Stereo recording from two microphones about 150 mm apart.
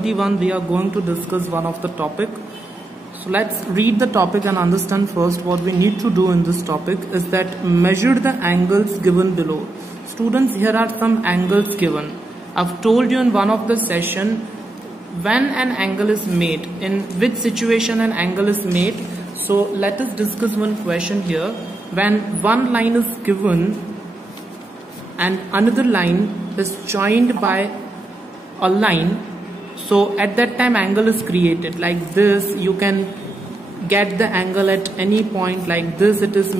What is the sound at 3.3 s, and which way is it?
A woman's voice, 15° right (ahead or behind).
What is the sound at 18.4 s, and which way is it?
A woman's voice, 10° right (ahead or behind).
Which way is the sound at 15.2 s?
5° right (ahead or behind).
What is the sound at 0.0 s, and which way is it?
A woman's voice, 5° right (ahead or behind).